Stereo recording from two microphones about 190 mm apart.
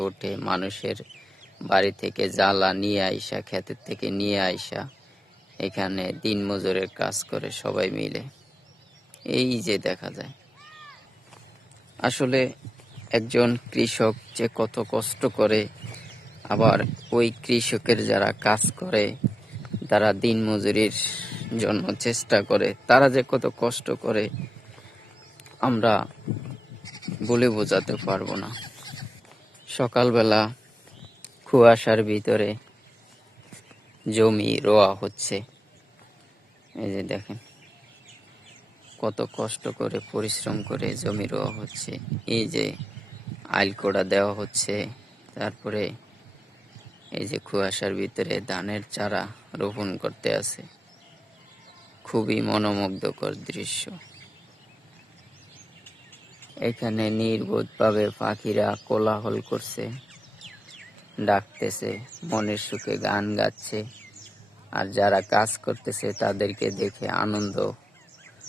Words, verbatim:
উঠে মানুষের বাড়ি থেকে জ্বালা নিয়ে আইসা, ক্ষেতের থেকে নিয়ে আইসা এখানে দিন মজুরের কাজ করে সবাই মিলে। এই যে দেখা যায় আসলে একজন কৃষক যে কত কষ্ট করে, আবার ওই কৃষকের যারা কাজ করে, তারা দিন মজুরির জন্য চেষ্টা করে, তারা যে কত কষ্ট করে আমরা বলে বোঝাতে পারবো না। সকালবেলা কুয়াশার ভিতরে জমি রোয়া হচ্ছে। এই যে দেখেন কত কষ্ট করে পরিশ্রম করে জমি রোয়া হচ্ছে। এই যে আইল কোড়া দেওয়া হচ্ছে, তারপরে এই যে কুয়াশার ভিতরে ধানের চারা রোপণ করতে আছে। খুবই মনোমুগ্ধকর দৃশ্য। এখানে নির্বোধভাবে পাখিরা কোলাহল করছে, ডাকতেছে, মনের সুখে গান গাচ্ছে। আর যারা কাজ করতেছে তাদেরকে দেখে আনন্দ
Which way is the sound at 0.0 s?
Centre (ahead or behind).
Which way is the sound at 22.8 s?
Centre (ahead or behind).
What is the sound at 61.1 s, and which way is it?
Speech, 5° left (ahead or behind).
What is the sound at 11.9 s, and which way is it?
Speech, centre (ahead or behind).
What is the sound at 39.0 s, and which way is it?
Speech, centre (ahead or behind).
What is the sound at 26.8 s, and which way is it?
Bleat, 20° left (ahead or behind).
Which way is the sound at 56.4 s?
Centre (ahead or behind).